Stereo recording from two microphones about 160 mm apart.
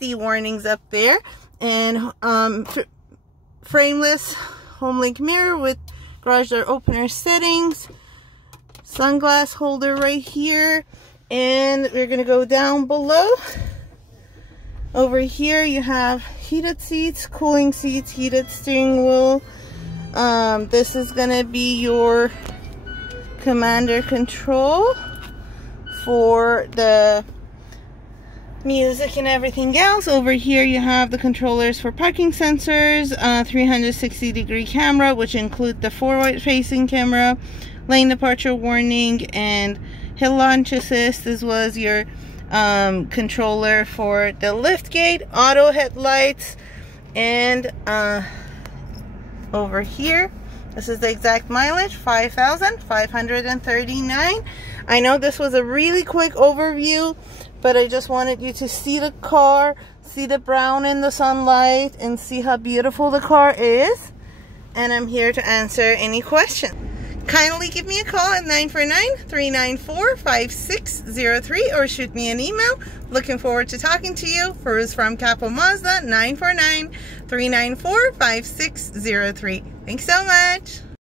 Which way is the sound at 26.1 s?
10° left (ahead or behind).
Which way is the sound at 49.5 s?
15° left (ahead or behind).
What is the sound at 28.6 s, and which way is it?
A woman's voice, 40° left (ahead or behind).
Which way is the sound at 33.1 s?
Centre (ahead or behind).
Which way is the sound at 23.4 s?
10° left (ahead or behind).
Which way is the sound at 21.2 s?
5° right (ahead or behind).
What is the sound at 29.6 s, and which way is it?
Speech, 15° left (ahead or behind).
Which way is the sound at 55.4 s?
15° right (ahead or behind).